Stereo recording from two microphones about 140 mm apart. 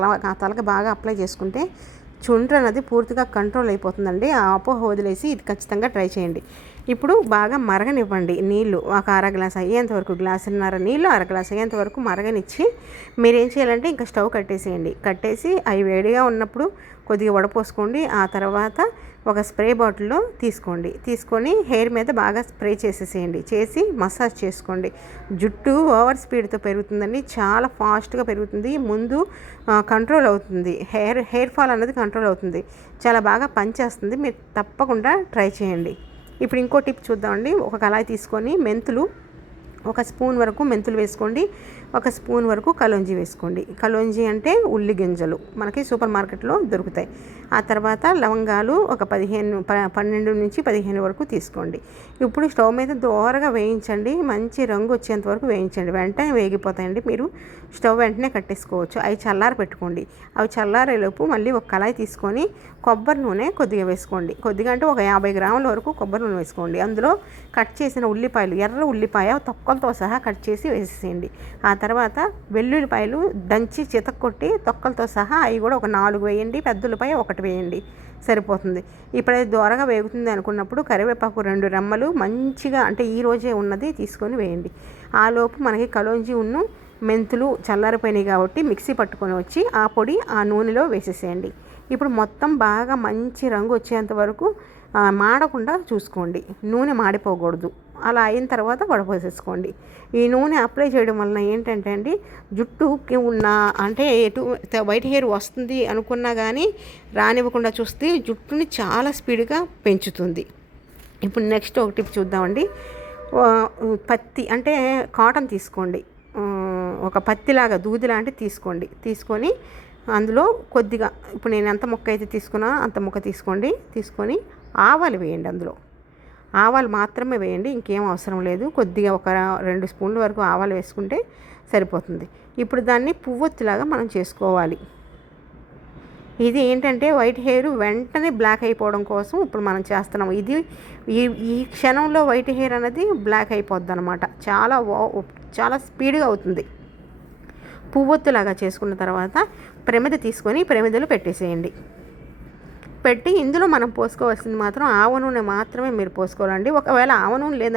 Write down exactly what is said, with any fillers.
తలకి బాగా అప్లై చేసుకుంటే చుండ్రు అనేది పూర్తిగా కంట్రోల్ అయిపోతుందండి. ఆ అపోహ వదిలేసి ఇది ఖచ్చితంగా ట్రై చేయండి. ఇప్పుడు బాగా మరగనివ్వండి నీళ్ళు. ఒక అర గ్లాస్ అయ్యేంత వరకు, గ్లాసున్నర నీళ్ళు అర గ్లాస్ అయ్యేంత వరకు మరగనిచ్చి మీరేం చేయాలంటే ఇంకా స్టవ్ కట్టేసేయండి. కట్టేసి అవి వేడిగా ఉన్నప్పుడు కొద్దిగా వడపోసుకోండి. ఆ తర్వాత ఒక స్ప్రే బాటిల్లో తీసుకోండి. తీసుకొని హెయిర్ మీద బాగా స్ప్రే చేసేసేయండి. చేసి మసాజ్ చేసుకోండి. జుట్టు ఓవర్ స్పీడ్తో పెరుగుతుందండి, చాలా ఫాస్ట్గా పెరుగుతుంది. ముందు కంట్రోల్ అవుతుంది, హెయిర్ హెయిర్ ఫాల్ అనేది కంట్రోల్ అవుతుంది, చాలా బాగా పనిచేస్తుంది. మీరు తప్పకుండా ట్రై చేయండి. ఇప్పుడు ఇంకో టిప్ చూద్దామండి. ఒక కళాయి తీసుకొని మెంతులు ఒక స్పూన్ వరకు మెంతులు వేసుకోండి. ఒక స్పూన్ వరకు కలోంజీ వేసుకోండి. కలోంజీ అంటే ఉల్లి గింజలు, మనకి సూపర్ మార్కెట్లో దొరుకుతాయి. ఆ తర్వాత లవంగాలు ఒక పదిహేను పన్నెండు నుంచి పదిహేను వరకు తీసుకోండి. ఇప్పుడు స్టవ్ మీద దోరగా వేయించండి. మంచి రంగు వచ్చేంత వరకు వేయించండి. వెంటనే వేగిపోతాయండి. మీరు స్టవ్ వెంటనే కట్టేసుకోవచ్చు. అవి చల్లార పెట్టుకోండి. అవి చల్లారేలోపు మళ్ళీ ఒక కళాయి తీసుకొని కొబ్బరి నూనె కొద్దిగా వేసుకోండి. కొద్దిగా అంటే ఒక యాభై గ్రాముల వరకు కొబ్బరి నూనె వేసుకోండి. అందులో కట్ చేసిన ఉల్లిపాయలు, ఎర్ర ఉల్లిపాయ తొక్కలతో సహా కట్ చేసి వేసేసేయండి. ఆ తర్వాత వెల్లుల్లిపాయలు దంచి చితక్కొట్టి తొక్కలతో సహా అవి కూడా ఒక నాలుగు వేయండి. పెద్ద ఉల్లిపాయ ఒకటి వేయండి, సరిపోతుంది. ఇప్పుడైతే దోరగా వేగుతుంది అనుకున్నప్పుడు కరివేపాకు రెండు రెమ్మలు మంచిగా, అంటే ఈ రోజే ఉన్నది తీసుకొని వేయండి. ఆ లోపు మనకి కలోంజీ ఉన్ను మెంతులు చల్లారిపోయినాయి కాబట్టి మిక్సీ పట్టుకొని వచ్చి ఆ పొడి ఆ నూనెలో వేసేసేయండి. ఇప్పుడు మొత్తం బాగా మంచి రంగు వచ్చేంత వరకు మాడకుండా చూసుకోండి. నూనె మాడిపోకూడదు. అలా అయిన తర్వాత వడపోసేసుకోండి. ఈ నూనె అప్లై చేయడం వలన ఏంటంటే అండి, జుట్టుకి ఉన్న అంటే ఎటు వైట్ హెయిర్ వస్తుంది అనుకున్నా కానీ రానివ్వకుండా చూస్తే జుట్టుని చాలా స్పీడ్గా పెంచుతుంది. ఇప్పుడు నెక్స్ట్ ఒక టిప్ చూద్దామండి. పత్తి అంటే కాటన్ తీసుకోండి. ఒక పత్తిలాగా దూది లాంటివి తీసుకోండి. తీసుకొని అందులో కొద్దిగా, ఇప్పుడు నేను ఎంత ముక్క అయితే తీసుకున్నా అంత ముక్క తీసుకోండి. తీసుకొని ఆవాలు వేయండి. అందులో ఆవాలు మాత్రమే వేయండి, ఇంకేం అవసరం లేదు. కొద్దిగా ఒక రెండు స్పూన్ల వరకు ఆవాలు వేసుకుంటే సరిపోతుంది. ఇప్పుడు దాన్ని పువ్వొత్తులాగా మనం చేసుకోవాలి. ఇది ఏంటంటే వైట్ హెయిర్ వెంటనే బ్లాక్ అయిపోవడం కోసం ఇప్పుడు మనం చేస్తున్నాం. ఇది ఈ ఈ క్షణంలో వైట్ హెయిర్ అనేది బ్లాక్ అయిపోద్ది అనమాట. చాలా చాలా స్పీడ్గా అవుతుంది. పువ్వొత్తులాగా చేసుకున్న తర్వాత ప్రమిద తీసుకొని ప్రమిదలు పెట్టేసేయండి. పెట్టి ఇందులో మనం పోసుకోవాల్సింది మాత్రం ఆవ నూనె మాత్రమే మీరు పోసుకోవాలండి. ఒకవేళ ఆవ నూనె లేదా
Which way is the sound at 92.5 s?
15° right (ahead or behind).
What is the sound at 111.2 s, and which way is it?
A woman's voice, 10° left (ahead or behind).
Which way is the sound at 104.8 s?
20° right (ahead or behind).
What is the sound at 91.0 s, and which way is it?
A woman's voice, 15° right (ahead or behind).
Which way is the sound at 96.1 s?
Centre (ahead or behind).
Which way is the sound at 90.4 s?
5° left (ahead or behind).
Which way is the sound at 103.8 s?
15° left (ahead or behind).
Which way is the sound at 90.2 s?
15° right (ahead or behind).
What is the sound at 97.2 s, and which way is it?
A woman's voice, 10° right (ahead or behind).